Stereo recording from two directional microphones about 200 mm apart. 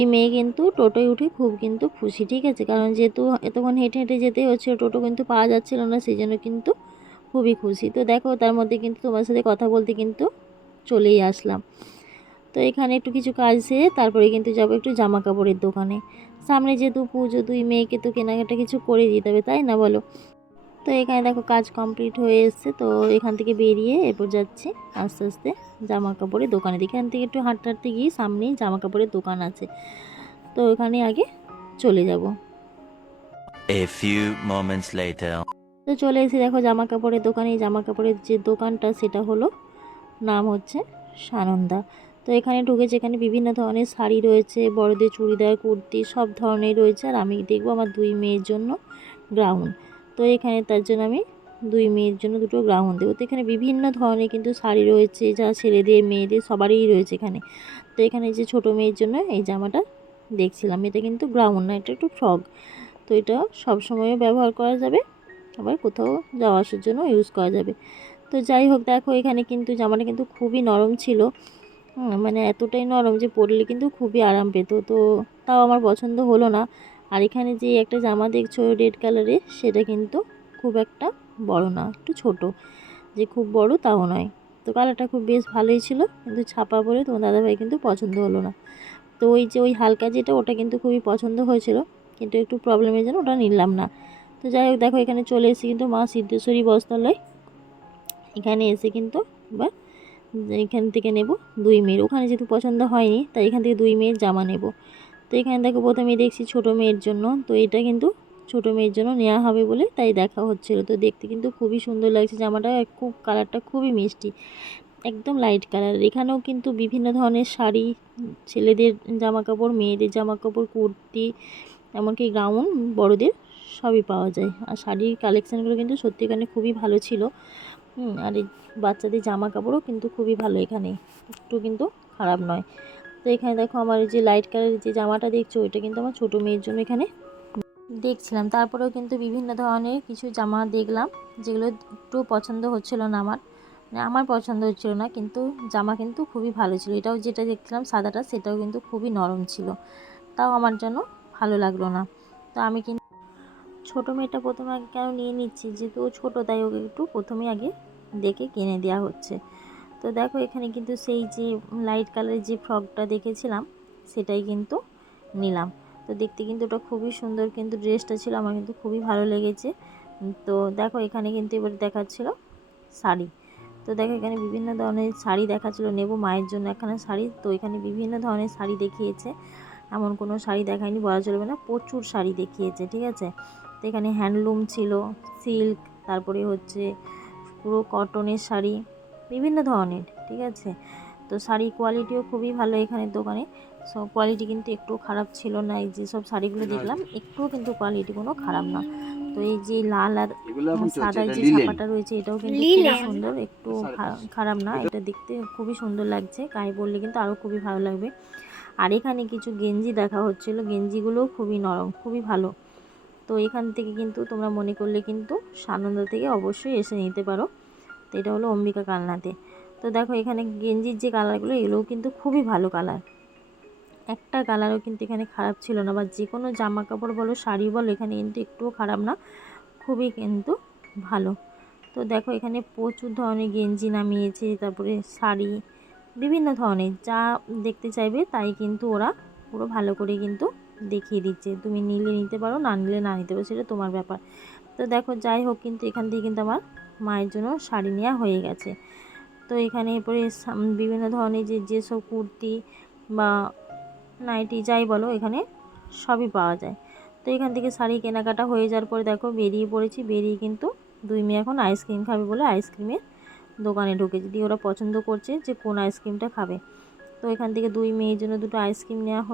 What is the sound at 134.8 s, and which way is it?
Speech, 20° right (ahead or behind).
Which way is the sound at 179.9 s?
10° right (ahead or behind).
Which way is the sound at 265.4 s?
15° right (ahead or behind).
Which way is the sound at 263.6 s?
15° right (ahead or behind).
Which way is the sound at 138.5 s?
25° right (ahead or behind).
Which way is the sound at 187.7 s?
15° right (ahead or behind).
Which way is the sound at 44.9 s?
25° right (ahead or behind).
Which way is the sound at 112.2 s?
20° right (ahead or behind).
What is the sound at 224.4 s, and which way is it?
A woman's voice, 10° right (ahead or behind).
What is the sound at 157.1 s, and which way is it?
A woman's voice, 20° right (ahead or behind).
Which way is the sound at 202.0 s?
15° right (ahead or behind).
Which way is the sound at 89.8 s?
25° right (ahead or behind).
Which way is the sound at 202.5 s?
5° right (ahead or behind).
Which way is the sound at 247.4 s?
15° right (ahead or behind).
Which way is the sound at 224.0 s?
10° right (ahead or behind).